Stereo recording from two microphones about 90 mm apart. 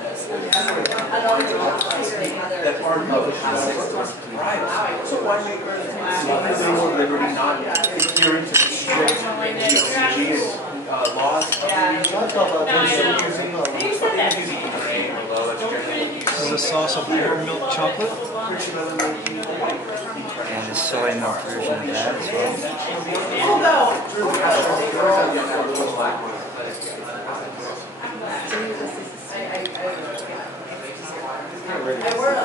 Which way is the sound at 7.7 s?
25° right (ahead or behind).